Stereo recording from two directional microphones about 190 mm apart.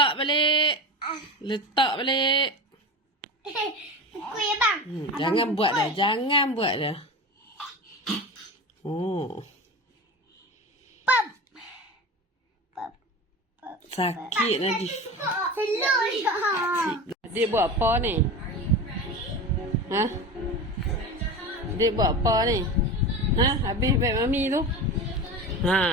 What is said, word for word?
ตะไปเลยหรือตะไปเลยjangan buat dah jangan buat dah oh sakit nanti dia buat apa ni ha dia buat apa ni ha habis beg mami tu ha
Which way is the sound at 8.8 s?
30° left (ahead or behind).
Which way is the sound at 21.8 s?
20° right (ahead or behind).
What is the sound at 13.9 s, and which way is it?
A child's voice, 35° left (ahead or behind).